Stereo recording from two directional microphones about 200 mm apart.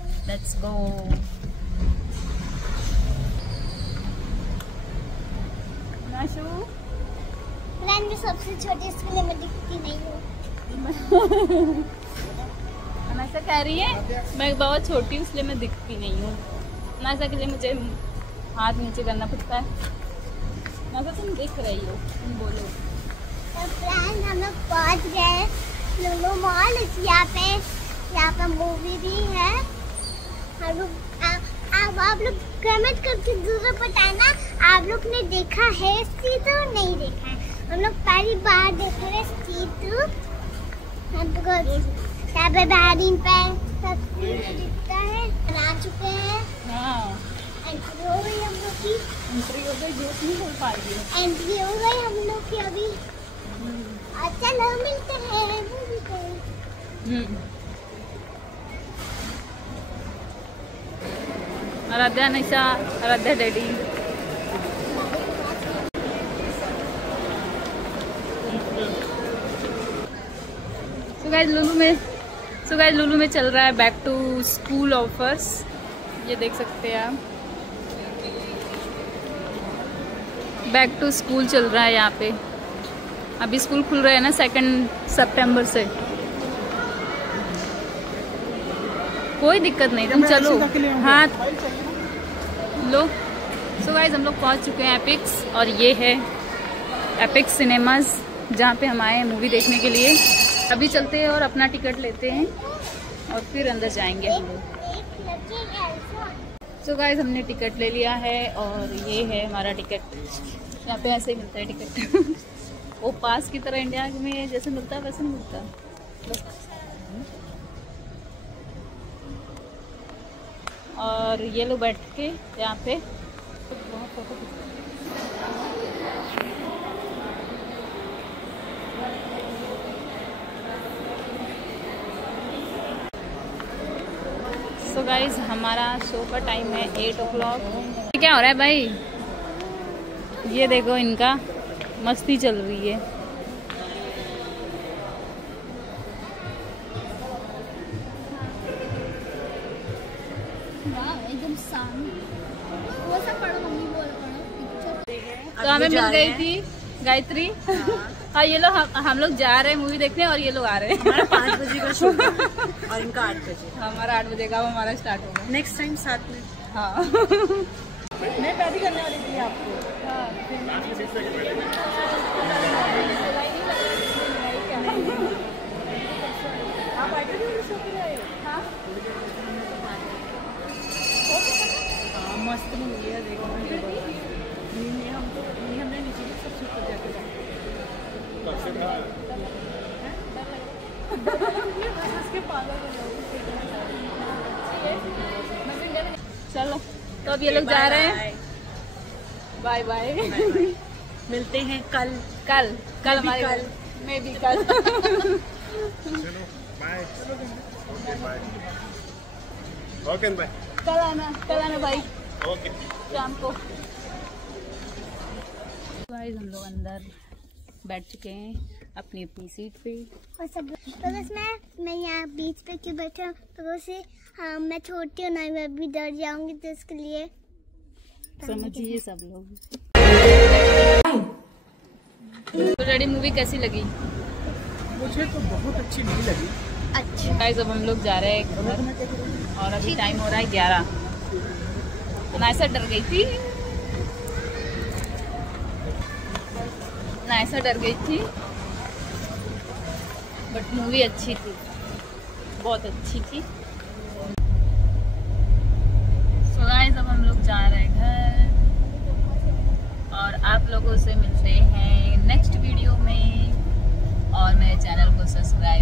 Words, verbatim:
Let's go. नाशु friend जो सबसे छोटी इसके लिए मैं दिखती नहीं हूँ। अनासा कह रही है मैं बहुत छोटी हूँ इसलिए मैं दिखती नहीं हूँ। अनासा के लिए मुझे हाथ नीचे करना पड़ता है। अनासा तुम दिख रही हो, तुम बोलो। तो फ्रेंड हम लोग पहुँच गए लुलु मॉल। यहाँ पे यहाँ पे मूवी भी है। हम लोग अब आप लोग कमेंट करके जरूर बताना आप लोग ने देखा है सी टू नहीं देखा है। हम लोग पहली बार देख रहे सी टू। यहाँ पे बहरीन पे सब दिखता है। आ चुके हैं। हाँ। एंट्री हो गई हम लोग की। एंट्री हो गई, जोश नहीं बोल पा रही है। एंट्री हो गई हम लोग की अभी। अच्छा ना मिलते हैं मूवी पे। हम्म। आराध्या निशा, आराध्या डैडी। सो गाइस लुलु में सो गाइस लुलु में चल रहा है बैक टू स्कूल ऑफर्स। ये देख सकते हैं आप, बैक टू स्कूल चल रहा है यहाँ पे। अभी स्कूल खुल रहे हैं ना सेकंड सितंबर से। कोई दिक्कत नहीं, तुम चलो। हाँ लो। सो गाइस हम लोग पहुंच चुके हैं एपिक्स, और ये है एपिक्स सिनेमाज जहाँ पे हम आए हैं मूवी देखने के लिए। अभी चलते हैं और अपना टिकट लेते हैं और फिर अंदर जाएंगे हम लोग। सो गाइस हमने टिकट ले लिया है और ये है हमारा टिकट। यहाँ पे ऐसे ही मिलता है टिकट। वो पास की तरह इंडिया में जैसे मिलता है वैसे नहीं मिलता। और ये लोग बैठ के यहाँ पे सो गाइज हमारा शो का टाइम है एट ओ क्लॉक। क्या हो रहा है भाई? ये देखो इनका मस्ती चल रही है। एकदम वो सब पढ़ो मम्मी बोल पढ़ो। तो हमें मिल गई थी गायत्री। और ये लोग हम, हम लोग जा रहे हैं मूवी देखने और ये लोग आ रहे हैं। हमारा पाँच बजे का शो और इनका आठ बजे। हमारा आठ बजे का वो हमारा स्टार्ट होगा। नेक्स्ट टाइम साथ में। हाँ मैं पैदी करने वाली थी आपको। हाँ आप आए थे शो के लिए? हाँ मस्त मूवी है, देखो। हम तो हमने नीचे भी सब छुप जाके चलो तो अब ये लोग जा रहे हैं। बाय बाय, मिलते हैं कल। कल कल हमारे कल मैं भी कल। Okay bye. कल आना, कल आना भाई। ओके शाम को। गाइस हम लोग अंदर बैठ चुके हैं अपनी अपनी सीट पे। और सब तो बस मैं मैं यहाँ बीच पे क्यों बैठा हूँ? तो वैसे हाँ मैं छोटी हूँ ना, मैं भी डर जाऊंगी, तो इसके लिए समझिए सब लोग। तो डैडी मूवी कैसी लगी? मुझे तो बहुत अच्छी नहीं लगी। अच्छा गाइस अब हम लोग जा रहे हैं घर और अभी टाइम हो रहा है ग्यारह। नायसा डर गई थी, नायसा डर गई थी बट मूवी अच्छी थी, बहुत अच्छी थी। सो गाइस अब हम लोग जा रहे हैं घर और आप लोगों से मिलते हैं नेक्स्ट वीडियो में। और मेरे चैनल को सब्सक्राइब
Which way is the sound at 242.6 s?
Centre (ahead or behind).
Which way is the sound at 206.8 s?
60° left (ahead or behind).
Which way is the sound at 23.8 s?
15° left (ahead or behind).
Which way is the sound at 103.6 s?
15° left (ahead or behind).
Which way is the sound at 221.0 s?
5° right (ahead or behind).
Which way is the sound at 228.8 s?
40° left (ahead or behind).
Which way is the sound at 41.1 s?
20° left (ahead or behind).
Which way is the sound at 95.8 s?
5° left (ahead or behind).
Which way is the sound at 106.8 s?
10° left (ahead or behind).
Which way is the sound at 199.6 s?
5° right (ahead or behind).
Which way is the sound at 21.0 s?
25° right (ahead or behind).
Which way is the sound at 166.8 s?
5° right (ahead or behind).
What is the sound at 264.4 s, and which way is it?
Vehicle, centre (ahead or behind).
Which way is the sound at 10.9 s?
25° right (ahead or behind).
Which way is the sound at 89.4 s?
5° left (ahead or behind).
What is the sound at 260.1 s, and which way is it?
Vehicle, 5° left (ahead or behind).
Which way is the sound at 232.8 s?
Centre (ahead or behind).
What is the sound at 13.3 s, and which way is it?
A woman's voice, 5° right (ahead or behind).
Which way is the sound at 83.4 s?
5° right (ahead or behind).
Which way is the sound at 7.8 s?
25° left (ahead or behind).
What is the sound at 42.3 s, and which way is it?
A child's voice, 10° left (ahead or behind).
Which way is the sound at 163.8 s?
5° right (ahead or behind).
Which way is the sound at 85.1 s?
10° left (ahead or behind).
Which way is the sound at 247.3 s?
5° left (ahead or behind).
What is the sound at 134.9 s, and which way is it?
A woman's voice, 5° left (ahead or behind).